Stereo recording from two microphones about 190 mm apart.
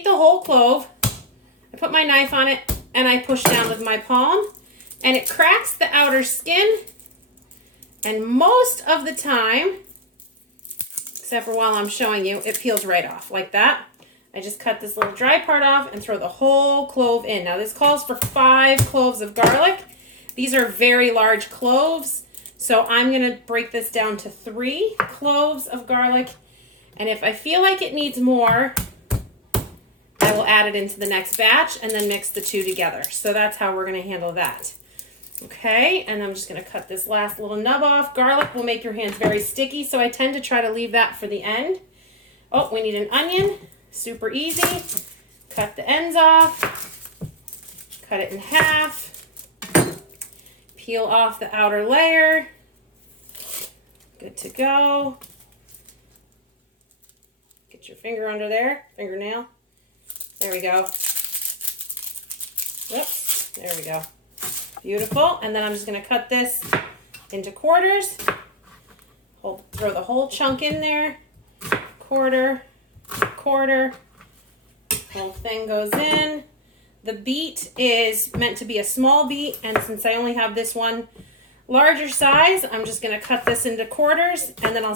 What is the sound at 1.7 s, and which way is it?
A woman's voice, 40° right (ahead or behind).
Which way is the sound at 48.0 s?
40° right (ahead or behind).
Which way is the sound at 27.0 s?
35° right (ahead or behind).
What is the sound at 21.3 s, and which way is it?
Speech, 35° right (ahead or behind).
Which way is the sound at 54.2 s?
40° right (ahead or behind).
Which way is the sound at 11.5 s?
40° right (ahead or behind).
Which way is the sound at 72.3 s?
45° right (ahead or behind).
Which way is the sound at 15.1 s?
40° right (ahead or behind).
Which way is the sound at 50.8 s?
40° right (ahead or behind).